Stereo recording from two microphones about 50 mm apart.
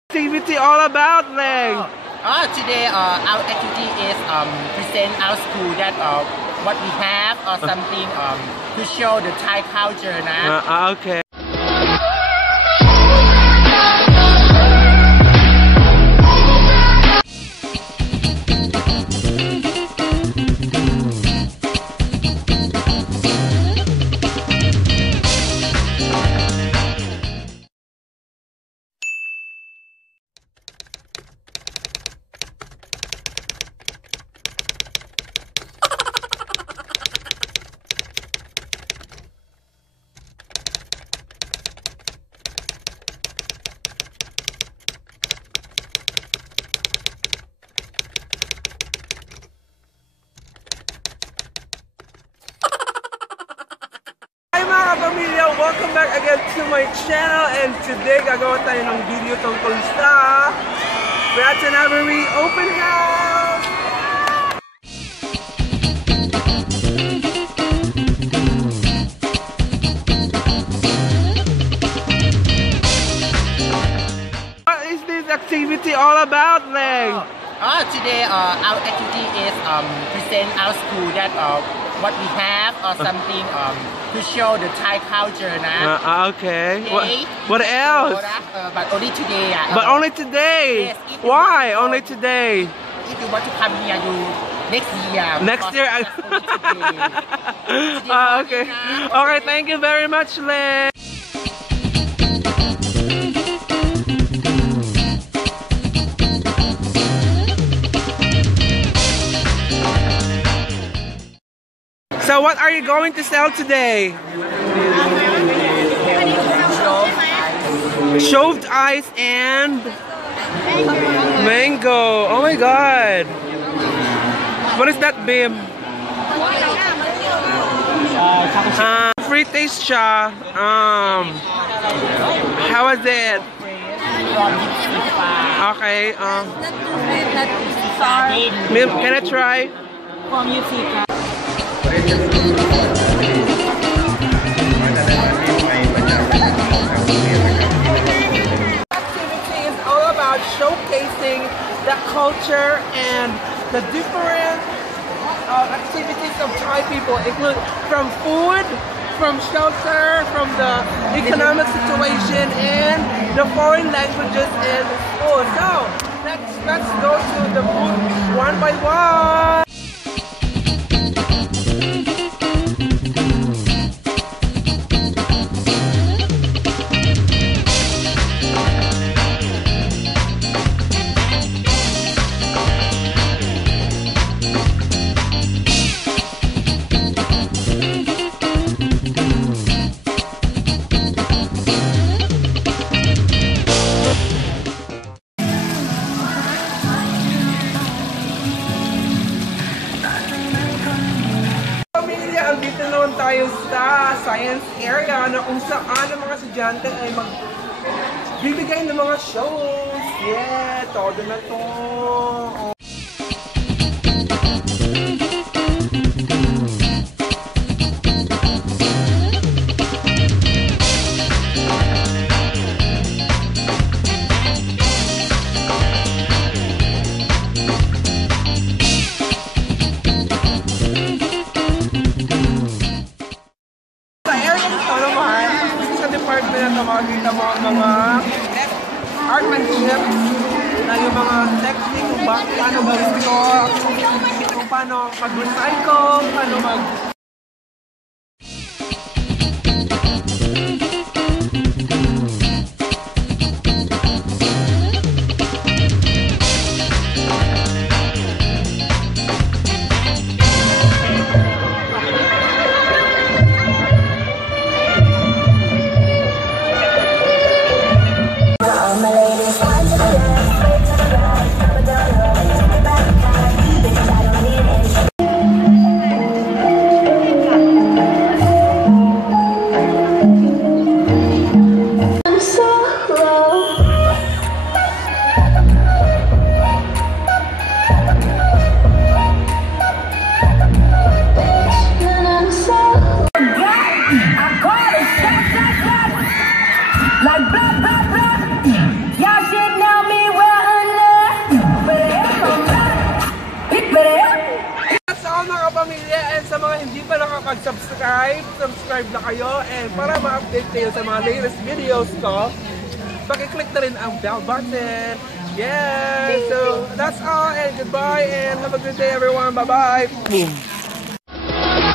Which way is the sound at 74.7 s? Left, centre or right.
Centre.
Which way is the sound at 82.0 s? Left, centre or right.
Right.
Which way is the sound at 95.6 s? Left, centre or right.
Right.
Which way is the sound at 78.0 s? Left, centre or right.
Centre.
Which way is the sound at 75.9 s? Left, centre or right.
Centre.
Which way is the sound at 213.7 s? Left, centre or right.
Centre.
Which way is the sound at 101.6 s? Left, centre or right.
Centre.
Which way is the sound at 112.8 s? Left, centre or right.
Right.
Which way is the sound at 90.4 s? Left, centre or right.
Right.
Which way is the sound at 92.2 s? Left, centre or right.
Right.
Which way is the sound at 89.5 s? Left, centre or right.
Centre.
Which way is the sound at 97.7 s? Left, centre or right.
Right.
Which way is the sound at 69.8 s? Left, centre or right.
Centre.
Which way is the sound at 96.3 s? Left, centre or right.
Centre.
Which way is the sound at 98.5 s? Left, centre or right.
Right.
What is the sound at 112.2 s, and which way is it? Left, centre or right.
Speech, centre.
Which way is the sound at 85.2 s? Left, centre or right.
Centre.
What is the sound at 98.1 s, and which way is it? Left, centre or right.
Speech, centre.